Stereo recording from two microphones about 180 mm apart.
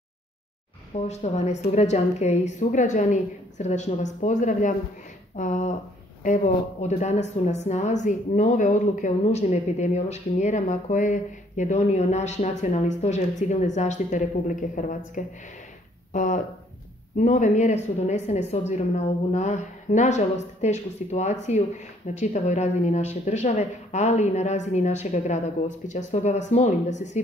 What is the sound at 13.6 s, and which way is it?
A woman's voice, 40° left (ahead or behind).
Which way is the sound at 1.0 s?
40° left (ahead or behind).